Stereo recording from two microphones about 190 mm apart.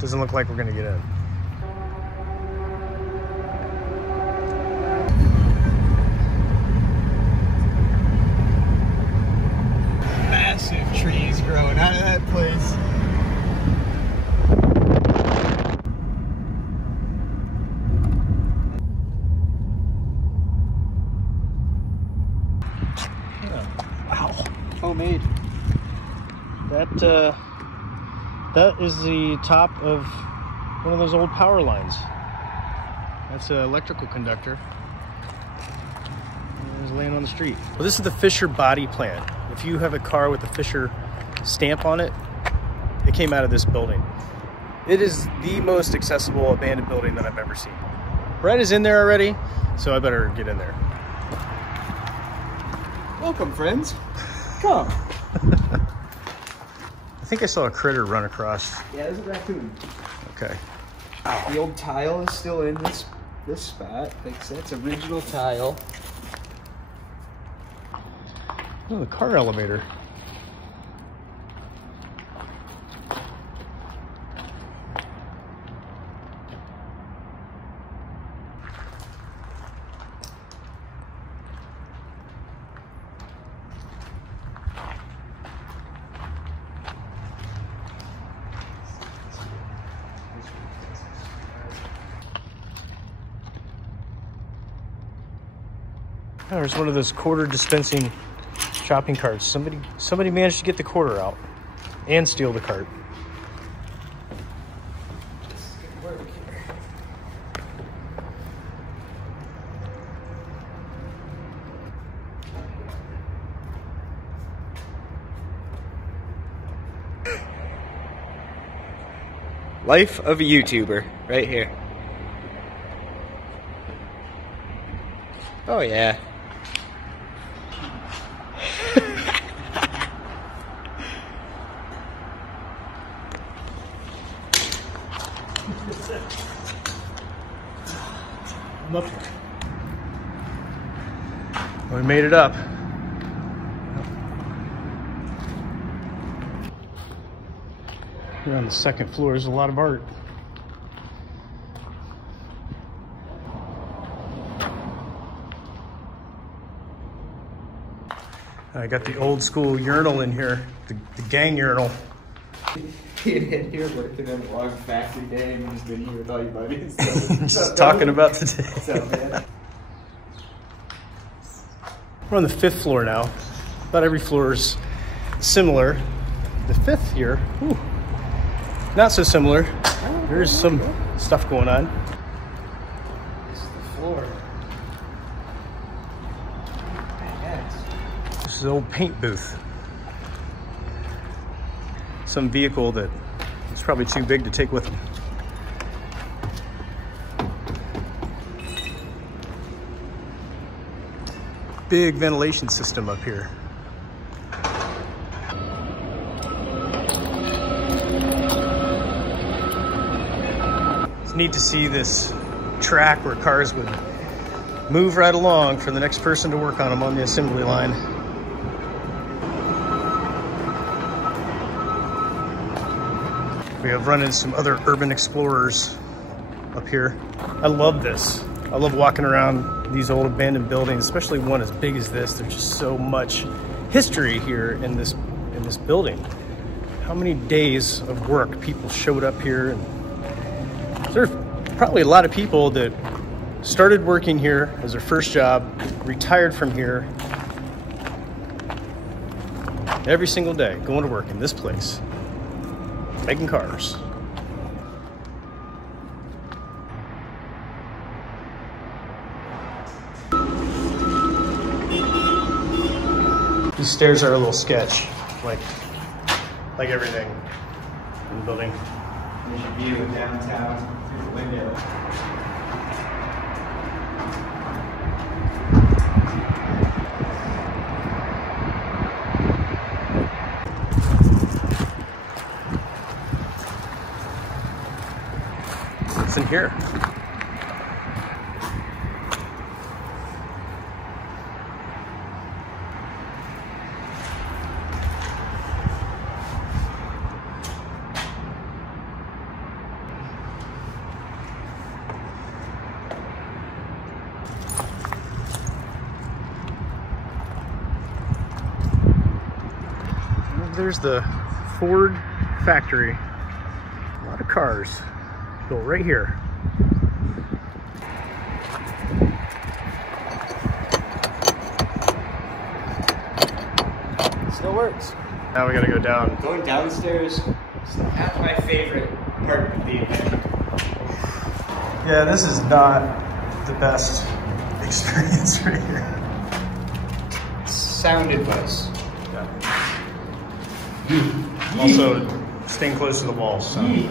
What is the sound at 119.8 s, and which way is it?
Speech, 10° right (ahead or behind).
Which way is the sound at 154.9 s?
10° left (ahead or behind).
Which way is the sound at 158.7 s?
10° right (ahead or behind).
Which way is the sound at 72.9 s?
10° left (ahead or behind).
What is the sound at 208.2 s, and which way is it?
Vehicle, 10° left (ahead or behind).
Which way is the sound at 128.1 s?
Centre (ahead or behind).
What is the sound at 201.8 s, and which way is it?
Speech, 15° right (ahead or behind).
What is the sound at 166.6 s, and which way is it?
A man's voice, 15° right (ahead or behind).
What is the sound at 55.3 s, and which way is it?
Clip-clop, 15° right (ahead or behind).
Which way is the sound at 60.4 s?
20° right (ahead or behind).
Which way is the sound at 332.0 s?
20° right (ahead or behind).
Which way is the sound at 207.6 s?
10° left (ahead or behind).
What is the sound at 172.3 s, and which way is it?
Speech, 5° left (ahead or behind).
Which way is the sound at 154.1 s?
10° right (ahead or behind).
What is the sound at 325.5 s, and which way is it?
Speech, 5° right (ahead or behind).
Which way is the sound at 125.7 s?
25° right (ahead or behind).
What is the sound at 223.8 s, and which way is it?
Speech, 15° right (ahead or behind).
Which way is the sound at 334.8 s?
15° right (ahead or behind).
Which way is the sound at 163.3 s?
60° right (ahead or behind).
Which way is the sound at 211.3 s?
15° right (ahead or behind).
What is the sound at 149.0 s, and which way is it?
Speech, 20° left (ahead or behind).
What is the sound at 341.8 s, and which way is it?
Speech, 5° right (ahead or behind).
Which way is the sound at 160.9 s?
15° right (ahead or behind).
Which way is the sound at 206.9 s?
10° left (ahead or behind).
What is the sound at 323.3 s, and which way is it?
Vehicle, centre (ahead or behind).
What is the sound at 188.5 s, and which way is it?
Speech, 10° right (ahead or behind).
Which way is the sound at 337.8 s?
45° right (ahead or behind).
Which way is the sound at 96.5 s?
10° right (ahead or behind).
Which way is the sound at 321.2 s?
30° left (ahead or behind).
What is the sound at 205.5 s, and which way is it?
Vehicle, 10° left (ahead or behind).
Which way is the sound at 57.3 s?
20° right (ahead or behind).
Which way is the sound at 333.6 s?
20° right (ahead or behind).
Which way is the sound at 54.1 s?
15° right (ahead or behind).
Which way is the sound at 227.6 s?
10° left (ahead or behind).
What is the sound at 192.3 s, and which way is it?
Speech, 10° right (ahead or behind).